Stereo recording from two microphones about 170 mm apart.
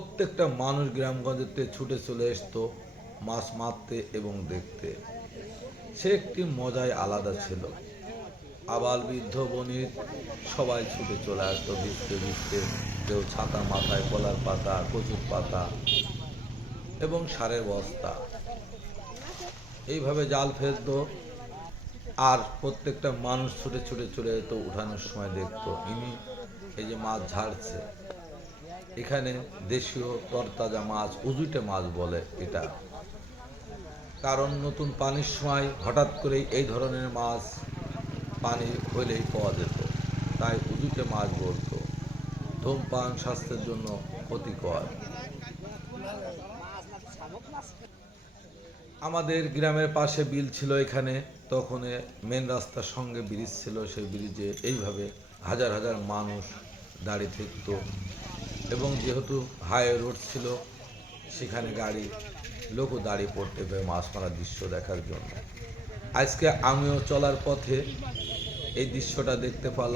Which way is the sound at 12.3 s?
25° left (ahead or behind).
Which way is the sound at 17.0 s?
10° right (ahead or behind).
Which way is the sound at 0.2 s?
10° right (ahead or behind).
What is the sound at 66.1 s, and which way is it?
A man's voice, 15° right (ahead or behind).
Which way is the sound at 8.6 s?
15° right (ahead or behind).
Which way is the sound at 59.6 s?
15° right (ahead or behind).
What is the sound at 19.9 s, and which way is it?
A man's voice, 10° right (ahead or behind).